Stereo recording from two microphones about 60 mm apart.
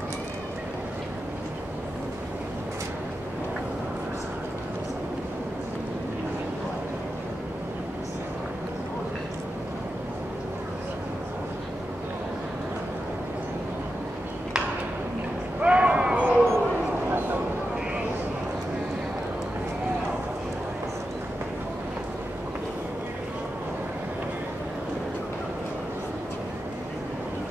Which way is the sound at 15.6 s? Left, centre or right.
Centre.